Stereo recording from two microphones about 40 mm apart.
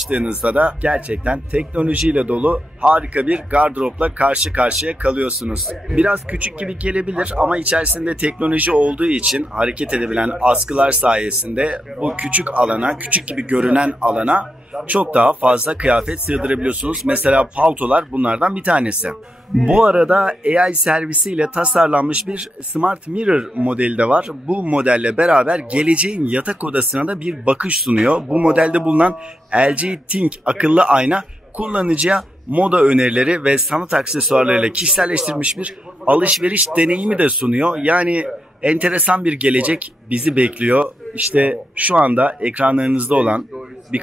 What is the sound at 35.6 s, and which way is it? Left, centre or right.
Speech, right.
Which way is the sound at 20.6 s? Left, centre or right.
Centre.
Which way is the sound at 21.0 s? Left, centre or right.
Right.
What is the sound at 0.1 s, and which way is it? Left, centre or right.
Speech, right.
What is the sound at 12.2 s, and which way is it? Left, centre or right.
Speech, right.